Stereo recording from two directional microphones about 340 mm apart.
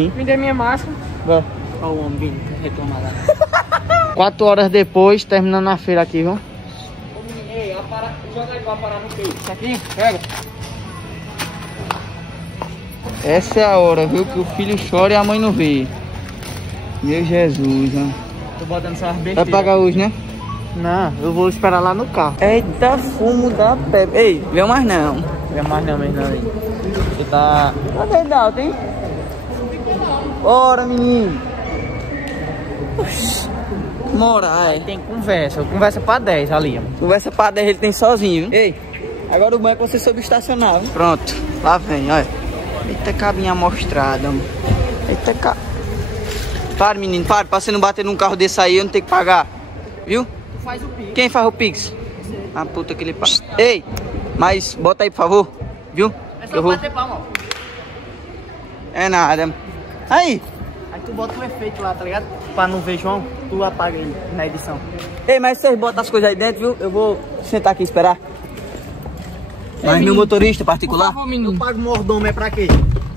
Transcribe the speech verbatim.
Vender minha máscara. Vamos. Olha o homem vindo reclamar lá. Quatro horas depois, terminando a feira aqui, viu? Ei, apara... joga aí pra parar no peito. Isso aqui, pega. Essa é a hora, viu? Que o filho chora e a mãe não vê. Meu Jesus, ó. Tô botando essas besteiras. Vai pagar hoje, né? Não, eu vou esperar lá no carro. Eita, fumo da Pepe. Ei, vem mais não. Vem mais não, mesmo não. Você tá... Tá verdade, hein? Bora, menino. Oxi. Morar, é. Tem conversa. Conversa pra dez ali, ó. Conversa pra dez ele tem sozinho, viu? Ei, agora o bom é que você soube estacionar, viu? Pronto, lá vem, olha. Eita, cabinha amostrada, mano. Eita, ca... Para, menino, para. Pra você não bater num carro desse aí, eu não tenho que pagar. Viu? Tu faz o Pix. Quem faz o Pix? A puta que ele paga. Ei, mas bota aí, por favor. Viu? É só eu vou... bater palma, ó. É nada. Aí. Aí tu bota o efeito lá, tá ligado? Pra não ver João, tu apaga ele na edição. Ei, mas vocês botam as coisas aí dentro, viu? Eu vou sentar aqui e esperar. Mas meu motorista particular, eu pago mordomo, é pra quê?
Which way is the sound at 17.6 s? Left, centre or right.
Centre.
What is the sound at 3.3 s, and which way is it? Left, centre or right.
Speech, centre.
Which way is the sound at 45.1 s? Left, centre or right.
Centre.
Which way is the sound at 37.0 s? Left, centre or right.
Centre.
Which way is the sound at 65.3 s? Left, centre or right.
Centre.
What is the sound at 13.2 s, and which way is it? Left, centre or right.
Speech, centre.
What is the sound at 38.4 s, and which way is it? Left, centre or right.
Speech, right.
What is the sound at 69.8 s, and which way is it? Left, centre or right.
Speech, centre.